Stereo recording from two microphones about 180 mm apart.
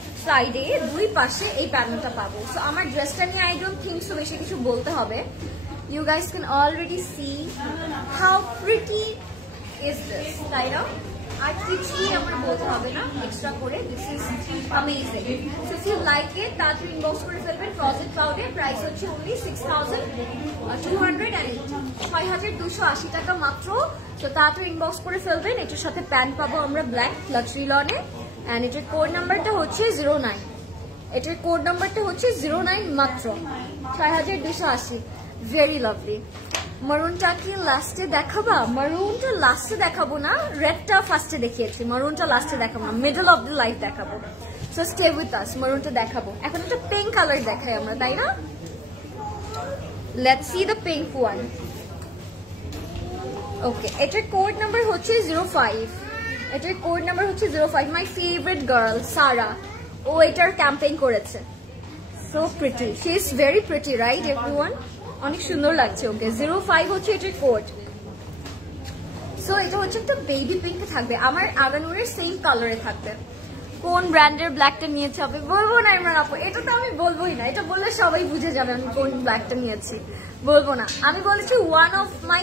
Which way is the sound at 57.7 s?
15° right (ahead or behind).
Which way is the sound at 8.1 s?
15° right (ahead or behind).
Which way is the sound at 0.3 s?
10° right (ahead or behind).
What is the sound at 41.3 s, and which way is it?
A woman's voice, 15° right (ahead or behind).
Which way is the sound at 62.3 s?
10° right (ahead or behind).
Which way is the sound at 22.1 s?
15° right (ahead or behind).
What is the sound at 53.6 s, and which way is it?
A woman's voice, 10° right (ahead or behind).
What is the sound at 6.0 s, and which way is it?
A woman's voice, 15° right (ahead or behind).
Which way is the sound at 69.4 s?
15° right (ahead or behind).